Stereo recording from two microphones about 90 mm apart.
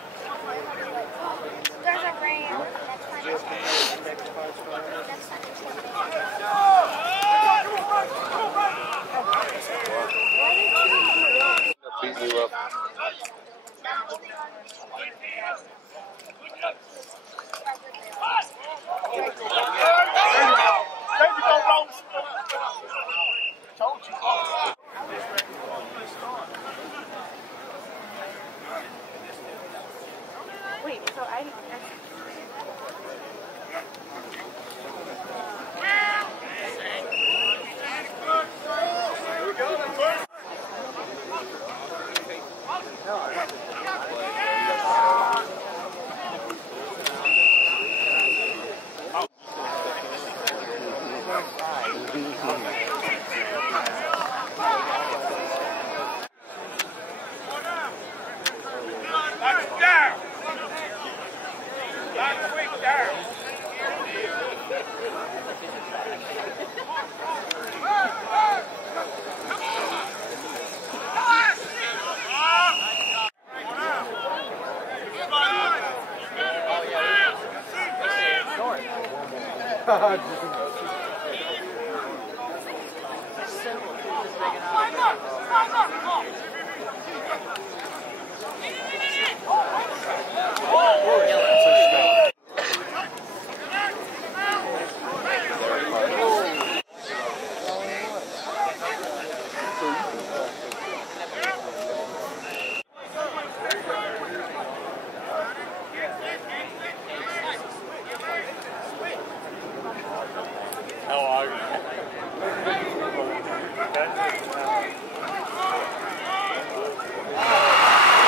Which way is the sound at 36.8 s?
10° left (ahead or behind).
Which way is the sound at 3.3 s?
15° left (ahead or behind).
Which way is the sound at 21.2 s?
20° left (ahead or behind).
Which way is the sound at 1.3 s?
30° left (ahead or behind).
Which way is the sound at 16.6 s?
5° left (ahead or behind).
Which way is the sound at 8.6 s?
5° left (ahead or behind).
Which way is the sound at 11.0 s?
10° left (ahead or behind).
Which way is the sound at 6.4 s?
20° left (ahead or behind).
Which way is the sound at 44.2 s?
20° left (ahead or behind).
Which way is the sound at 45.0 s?
25° left (ahead or behind).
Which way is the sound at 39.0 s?
15° left (ahead or behind).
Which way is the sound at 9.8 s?
Centre (ahead or behind).